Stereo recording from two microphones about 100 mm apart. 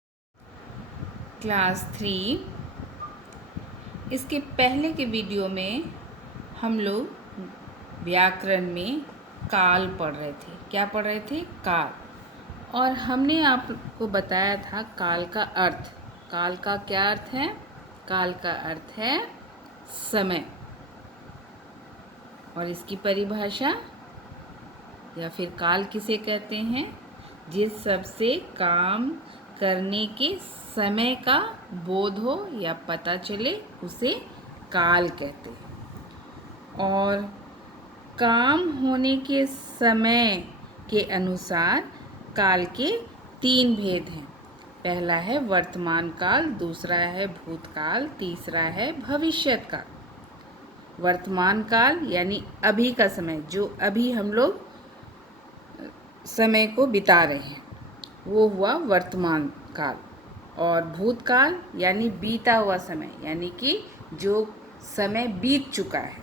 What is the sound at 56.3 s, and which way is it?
A woman's voice, 40° right (ahead or behind).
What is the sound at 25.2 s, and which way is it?
Speech, 55° right (ahead or behind).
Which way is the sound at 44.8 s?
50° right (ahead or behind).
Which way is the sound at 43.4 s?
50° right (ahead or behind).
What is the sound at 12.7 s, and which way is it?
A woman's voice, 50° right (ahead or behind).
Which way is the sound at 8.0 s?
90° right.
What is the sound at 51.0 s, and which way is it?
A woman's voice, 45° right (ahead or behind).